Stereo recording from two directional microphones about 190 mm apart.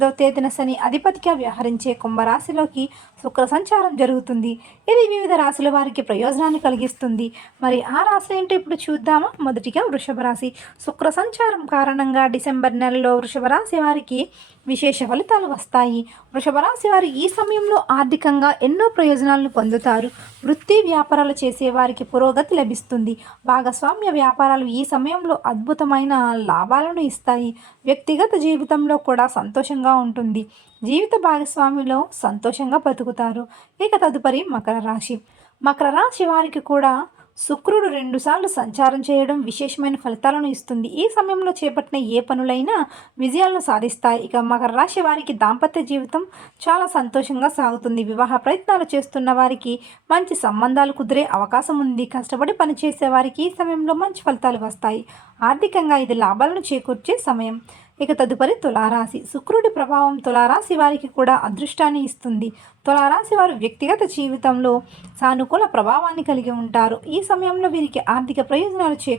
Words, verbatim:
పదో తేదీన శని అధిపతిగా వ్యవహరించే కుంభరాశిలోకి శుక్ర సంచారం జరుగుతుంది. ఇది వివిధ రాశుల వారికి ప్రయోజనాన్ని కలిగిస్తుంది. మరి ఆ రాశి ఏంటో ఇప్పుడు చూద్దామా. మొదటిగా వృషభ రాశి. శుక్ర సంచారం కారణంగా డిసెంబర్ నెలలో వృషభ రాశి వారికి విశేష ఫలితాలు వస్తాయి. వృషభ రాశి వారు ఈ సమయంలో ఆర్థికంగా ఎన్నో ప్రయోజనాలను పొందుతారు. వృత్తి వ్యాపారాలు చేసే వారికి పురోగతి లభిస్తుంది. భాగస్వామ్య వ్యాపారాలు ఈ సమయంలో అద్భుతమైన లాభాలను ఇస్తాయి. వ్యక్తిగత జీవితంలో కూడా సంతోషంగా ఉంటుంది. జీవిత భాగస్వామిలో సంతోషంగా బతుకుతారు. ఇక తదుపరి మకర రాశి. మకర రాశి వారికి కూడా శుక్రుడు రెండుసార్లు సంచారం చేయడం విశేషమైన ఫలితాలను ఇస్తుంది. ఈ సమయంలో చేపట్టిన ఏ పనులైనా విజయాలను సాధిస్తాయి. ఇక మకర రాశి వారికి దాంపత్య జీవితం చాలా సంతోషంగా సాగుతుంది. వివాహ ప్రయత్నాలు చేస్తున్న వారికి మంచి సంబంధాలు కుదిరే అవకాశం ఉంది. కష్టపడి పనిచేసే వారికి ఈ సమయంలో మంచి ఫలితాలు వస్తాయి. ఆర్థికంగా ఇది లాభాలను చేకూర్చే సమయం. ఇక తదుపరి తులారాశి. శుక్రుడి ప్రభావం తులారాశి వారికి కూడా అదృష్టాన్ని ఇస్తుంది. తులారాశి వారు వ్యక్తిగత జీవితంలో సానుకూల ప్రభావాన్ని కలిగి ఉంటారు. ఈ సమయంలో వీరికి ఆర్థిక ప్రయోజనాలు చేకూరు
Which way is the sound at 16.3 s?
Centre (ahead or behind).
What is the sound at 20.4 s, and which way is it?
A woman's voice, 15° right (ahead or behind).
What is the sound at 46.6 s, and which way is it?
A woman's voice, 5° right (ahead or behind).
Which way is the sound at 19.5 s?
5° right (ahead or behind).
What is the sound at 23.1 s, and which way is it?
A woman's voice, 15° right (ahead or behind).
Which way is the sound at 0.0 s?
10° right (ahead or behind).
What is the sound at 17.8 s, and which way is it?
Speech, 20° right (ahead or behind).